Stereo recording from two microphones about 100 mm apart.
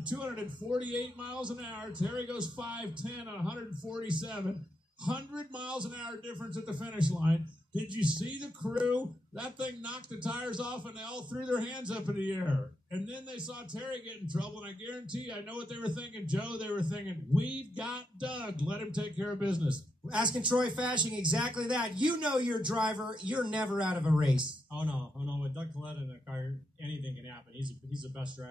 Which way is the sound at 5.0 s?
10° right (ahead or behind).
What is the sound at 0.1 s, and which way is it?
Speech, 10° right (ahead or behind).